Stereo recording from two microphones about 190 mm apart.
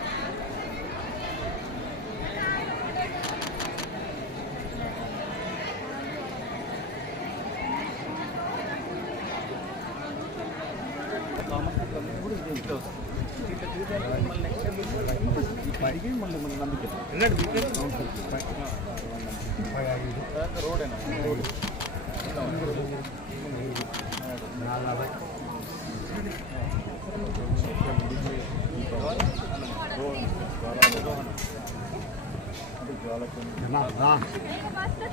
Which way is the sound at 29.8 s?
15° right (ahead or behind).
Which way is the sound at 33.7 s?
60° left (ahead or behind).